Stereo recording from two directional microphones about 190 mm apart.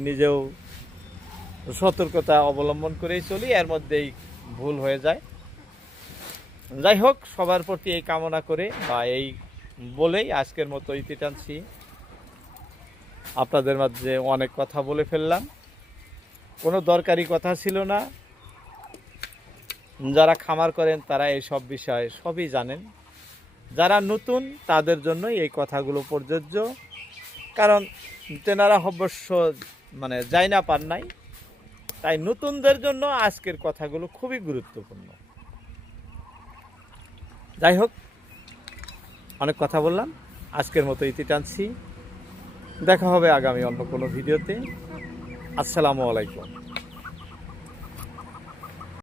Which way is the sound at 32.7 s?
10° right (ahead or behind).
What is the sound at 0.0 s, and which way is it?
Speech, 10° right (ahead or behind).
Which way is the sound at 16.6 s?
5° right (ahead or behind).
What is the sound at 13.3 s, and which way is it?
Speech, 10° right (ahead or behind).